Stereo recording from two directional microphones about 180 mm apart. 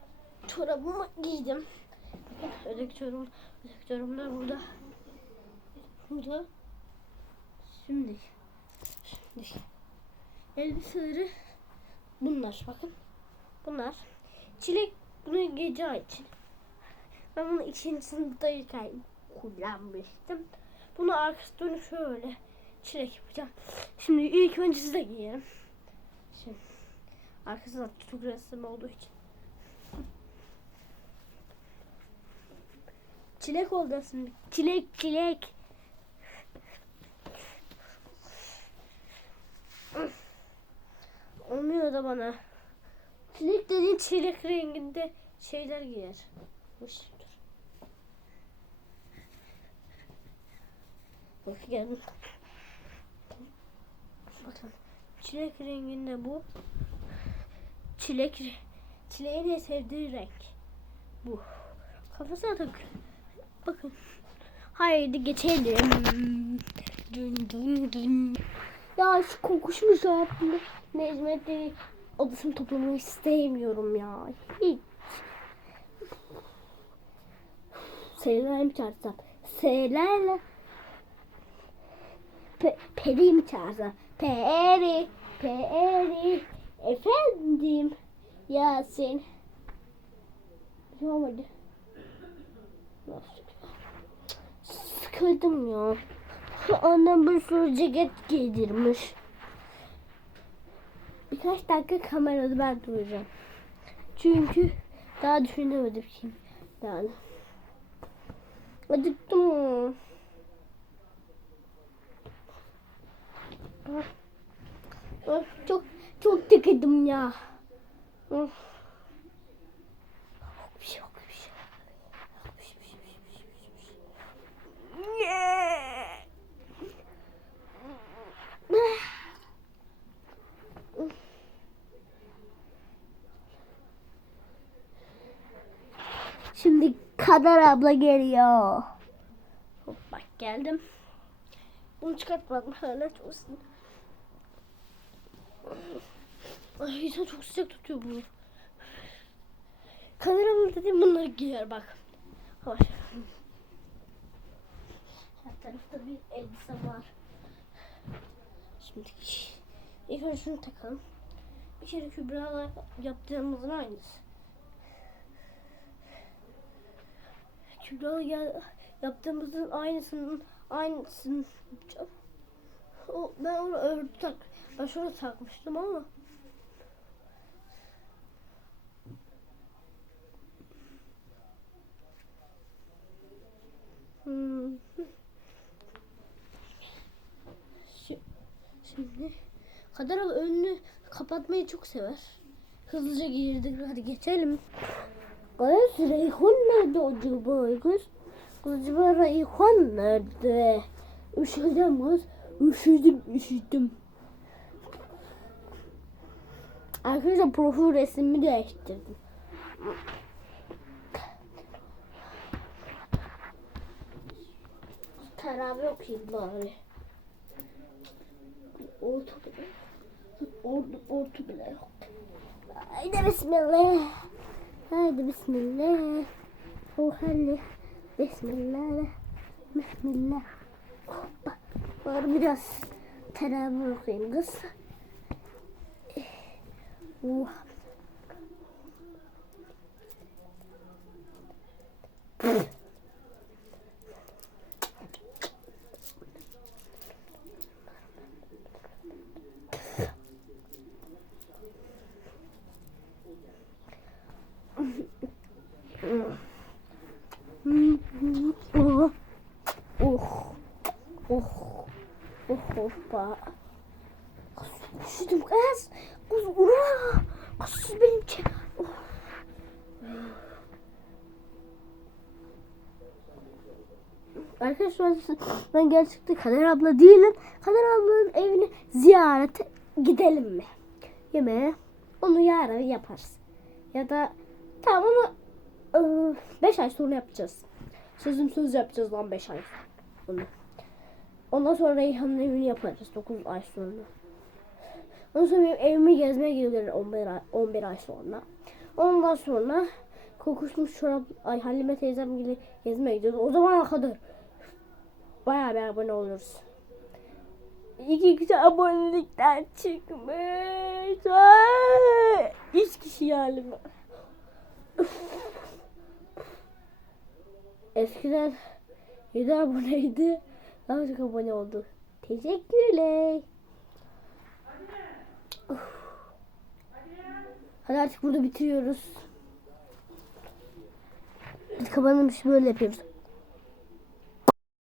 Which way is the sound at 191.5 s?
20° left (ahead or behind).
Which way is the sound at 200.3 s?
15° left (ahead or behind).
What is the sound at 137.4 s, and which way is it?
A child's voice, 5° left (ahead or behind).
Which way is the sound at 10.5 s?
65° left (ahead or behind).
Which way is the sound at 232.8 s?
Centre (ahead or behind).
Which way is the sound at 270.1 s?
10° left (ahead or behind).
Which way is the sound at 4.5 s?
15° left (ahead or behind).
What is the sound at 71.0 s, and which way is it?
Speech, 5° left (ahead or behind).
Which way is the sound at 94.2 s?
15° left (ahead or behind).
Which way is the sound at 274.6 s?
15° left (ahead or behind).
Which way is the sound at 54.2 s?
25° left (ahead or behind).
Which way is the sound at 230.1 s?
15° left (ahead or behind).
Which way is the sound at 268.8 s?
15° left (ahead or behind).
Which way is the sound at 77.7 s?
20° left (ahead or behind).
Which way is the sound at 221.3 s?
45° left (ahead or behind).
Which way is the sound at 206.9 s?
20° left (ahead or behind).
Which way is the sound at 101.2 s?
20° left (ahead or behind).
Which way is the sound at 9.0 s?
45° left (ahead or behind).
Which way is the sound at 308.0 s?
15° left (ahead or behind).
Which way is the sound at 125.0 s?
Centre (ahead or behind).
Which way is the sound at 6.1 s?
35° left (ahead or behind).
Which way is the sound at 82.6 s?
Centre (ahead or behind).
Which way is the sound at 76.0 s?
15° left (ahead or behind).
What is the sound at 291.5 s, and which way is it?
A woman's voice, 15° left (ahead or behind).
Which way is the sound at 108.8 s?
15° left (ahead or behind).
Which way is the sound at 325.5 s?
15° left (ahead or behind).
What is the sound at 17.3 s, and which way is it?
A woman's voice, 10° left (ahead or behind).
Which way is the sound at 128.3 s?
10° left (ahead or behind).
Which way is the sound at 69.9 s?
15° right (ahead or behind).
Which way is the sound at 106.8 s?
15° left (ahead or behind).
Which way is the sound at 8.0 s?
65° left (ahead or behind).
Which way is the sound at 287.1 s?
15° left (ahead or behind).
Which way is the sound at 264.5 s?
20° left (ahead or behind).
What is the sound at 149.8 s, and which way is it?
A woman's voice, 10° left (ahead or behind).